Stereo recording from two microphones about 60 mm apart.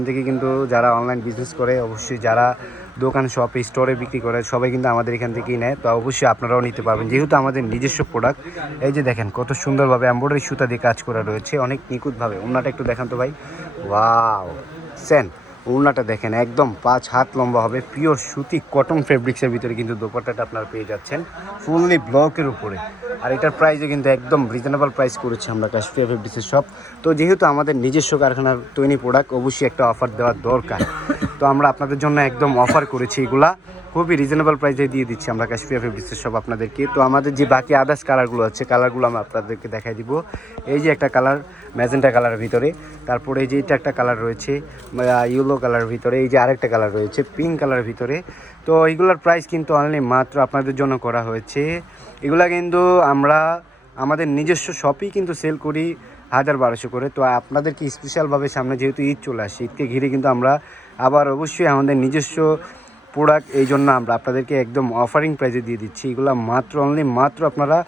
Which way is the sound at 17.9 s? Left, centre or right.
Left.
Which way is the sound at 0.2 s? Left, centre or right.
Centre.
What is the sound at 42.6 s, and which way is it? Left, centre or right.
Speech, left.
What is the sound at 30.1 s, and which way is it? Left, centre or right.
Speech, left.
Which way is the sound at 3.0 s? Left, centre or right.
Centre.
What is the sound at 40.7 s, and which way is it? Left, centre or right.
Speech, left.